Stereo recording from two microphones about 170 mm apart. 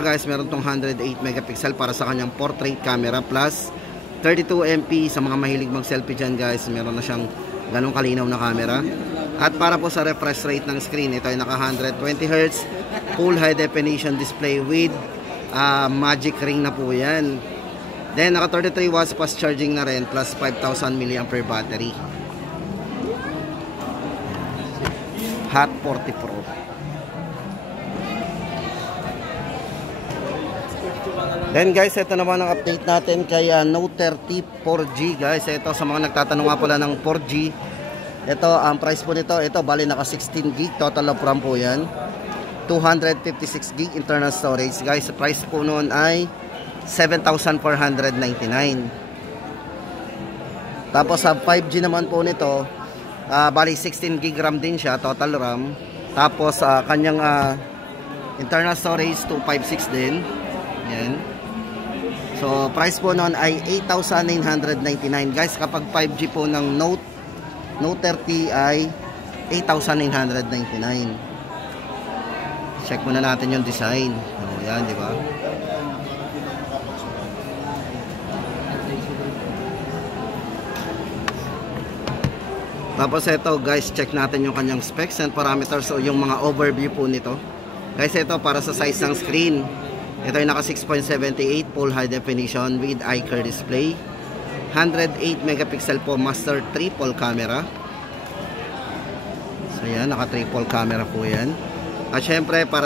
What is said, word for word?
Guys, meron tong one hundred eight megapixel para sa kanyang portrait camera plus thirty-two megapixel sa mga mahilig mag selfie dyan guys. Meron na siyang ganong kalinaw na camera. At para po sa refresh rate ng screen, ito ay naka one hundred twenty hertz full high definition display with uh, magic ring na po yan. Then naka thirty-three watts fast charging na rin plus five thousand milliamp hour battery. Hot forty Pro. Then guys, ito naman ang update natin kay uh, Note thirty four G guys. Ito sa mga nagtatanong nga pala ng four G. Ito ang price po nito, ito bali naka sixteen gig total of RAM po yan. two hundred fifty-six gig internal storage guys. Price po noon ay seven thousand four hundred ninety-nine. Tapos sa five G naman po nito, uh, bali sixteen gig RAM din siya, total RAM. Tapos uh, kanyang uh, internal storage two fifty-six din. Yan. So price po noon ay eight thousand nine hundred ninety-nine guys. Kapag five G po ng Note Note thirty ay eight thousand nine hundred ninety-nine. Check muna natin yung design. Oh, yan, di ba? Tapos ito guys, check natin yung kanyang specs and parameters o yung mga overview po nito. Guys, ito para sa size ng screen. Ito ay naka six point seven eight full high definition with I C R display. one hundred eight megapixel po master triple camera. So yan, naka triple camera po yan. At syempre para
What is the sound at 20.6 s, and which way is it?
Speech, 5° left (ahead or behind).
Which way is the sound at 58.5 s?
10° left (ahead or behind).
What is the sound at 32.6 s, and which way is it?
Speech, 30° left (ahead or behind).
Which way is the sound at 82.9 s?
Centre (ahead or behind).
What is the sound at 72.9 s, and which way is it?
A man's voice, 5° left (ahead or behind).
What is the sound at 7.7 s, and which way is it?
A man's voice, 5° left (ahead or behind).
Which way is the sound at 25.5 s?
5° left (ahead or behind).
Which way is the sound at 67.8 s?
25° left (ahead or behind).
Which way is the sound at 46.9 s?
15° left (ahead or behind).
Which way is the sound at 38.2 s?
30° left (ahead or behind).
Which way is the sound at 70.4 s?
25° left (ahead or behind).